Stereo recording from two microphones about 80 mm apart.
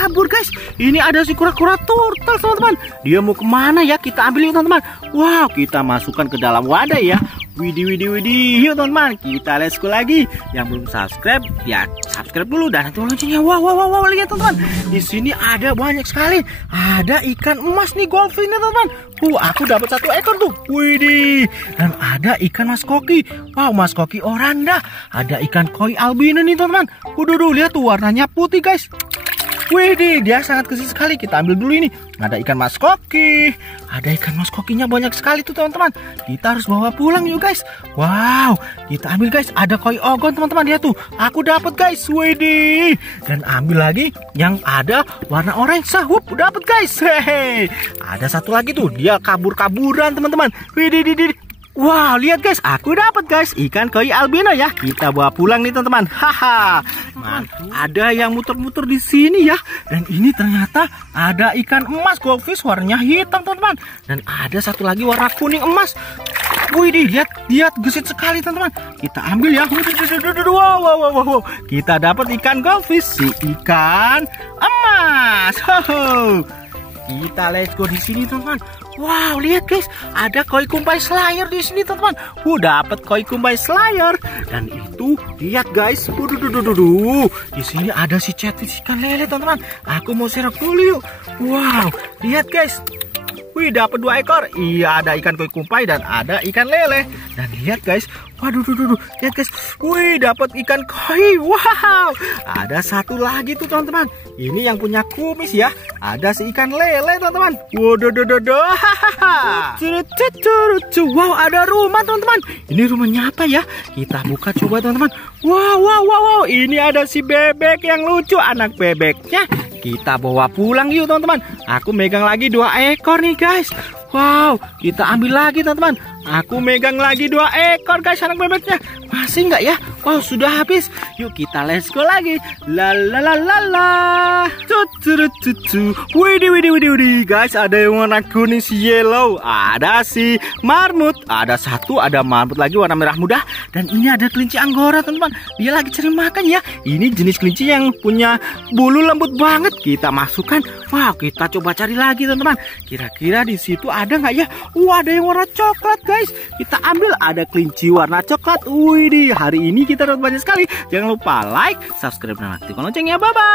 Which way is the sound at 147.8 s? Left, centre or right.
Centre.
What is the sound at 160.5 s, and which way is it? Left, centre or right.
Speech, centre.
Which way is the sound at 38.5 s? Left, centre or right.
Right.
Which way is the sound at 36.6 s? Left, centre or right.
Right.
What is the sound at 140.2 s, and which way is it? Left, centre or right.
Speech, centre.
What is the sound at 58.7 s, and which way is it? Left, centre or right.
Speech, right.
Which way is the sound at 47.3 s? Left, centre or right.
Centre.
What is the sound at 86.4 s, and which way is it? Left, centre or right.
Speech, centre.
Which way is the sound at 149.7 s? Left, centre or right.
Centre.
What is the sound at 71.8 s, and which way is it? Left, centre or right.
Speech, centre.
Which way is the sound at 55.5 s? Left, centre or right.
Centre.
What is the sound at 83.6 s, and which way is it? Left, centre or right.
Speech, left.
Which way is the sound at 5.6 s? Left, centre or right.
Right.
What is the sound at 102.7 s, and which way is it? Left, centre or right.
Speech, centre.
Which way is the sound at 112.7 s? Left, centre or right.
Centre.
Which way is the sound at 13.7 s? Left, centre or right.
Right.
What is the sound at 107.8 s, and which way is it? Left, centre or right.
Speech, centre.